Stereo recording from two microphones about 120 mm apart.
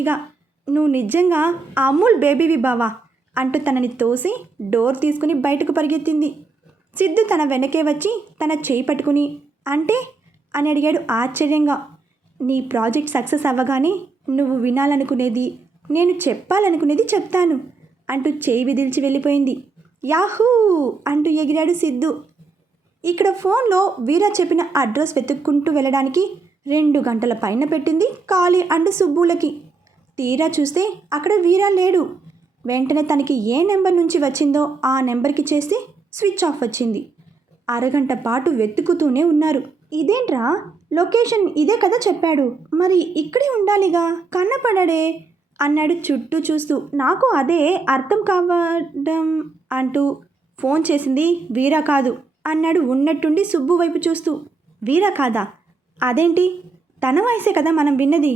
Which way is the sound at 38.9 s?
25° right (ahead or behind).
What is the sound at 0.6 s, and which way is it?
A woman's voice, 10° right (ahead or behind).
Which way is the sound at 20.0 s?
20° right (ahead or behind).